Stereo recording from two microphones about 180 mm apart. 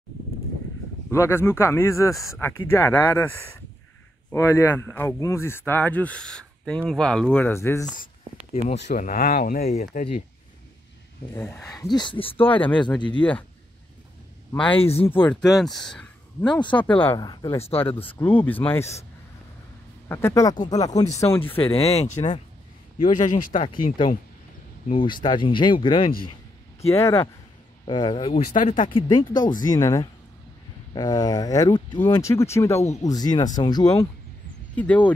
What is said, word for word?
Lojas Mil Camisas, aqui de Araras. Olha, alguns estádios têm um valor, às vezes, emocional, né? E até de, é, de história mesmo, eu diria, mais importantes. Não só pela, pela história dos clubes, mas até pela, pela condição diferente, né? E hoje a gente está aqui, então, no estádio Engenho Grande, que era... Uh, o estádio está aqui dentro da usina, né? Uh, era o, o antigo time da usina São João, que deu origem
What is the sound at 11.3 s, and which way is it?
Speech, 10° left (ahead or behind).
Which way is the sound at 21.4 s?
30° left (ahead or behind).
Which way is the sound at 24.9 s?
25° left (ahead or behind).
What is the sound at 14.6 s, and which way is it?
Speech, 30° left (ahead or behind).